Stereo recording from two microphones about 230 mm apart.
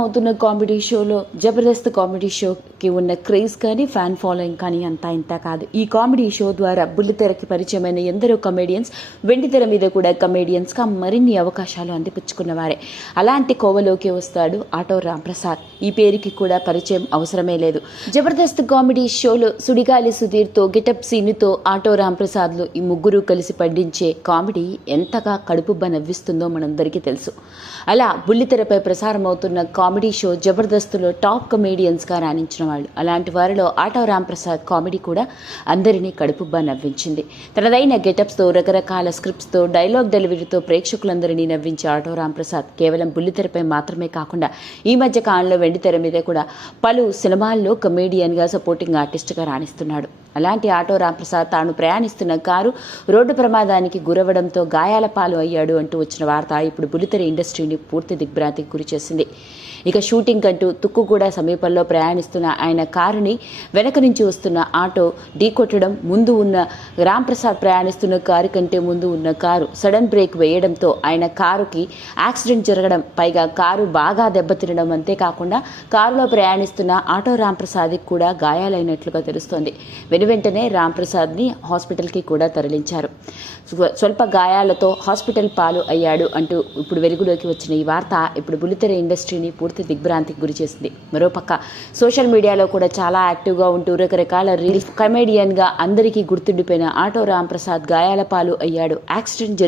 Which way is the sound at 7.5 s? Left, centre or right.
Centre.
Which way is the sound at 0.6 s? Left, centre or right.
Centre.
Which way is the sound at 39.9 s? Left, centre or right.
Centre.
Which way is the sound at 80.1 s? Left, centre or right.
Centre.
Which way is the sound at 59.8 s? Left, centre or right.
Centre.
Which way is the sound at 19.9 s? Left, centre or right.
Centre.